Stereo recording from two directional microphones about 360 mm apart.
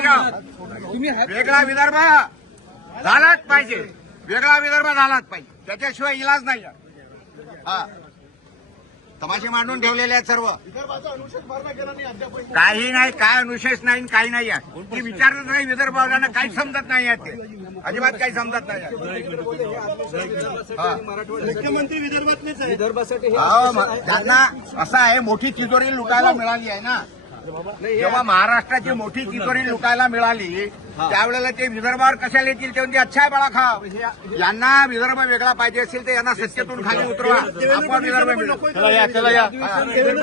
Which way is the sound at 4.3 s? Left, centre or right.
Centre.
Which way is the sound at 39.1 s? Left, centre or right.
Centre.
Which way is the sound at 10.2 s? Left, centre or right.
Centre.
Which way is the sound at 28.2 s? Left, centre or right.
Centre.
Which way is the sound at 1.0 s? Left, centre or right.
Right.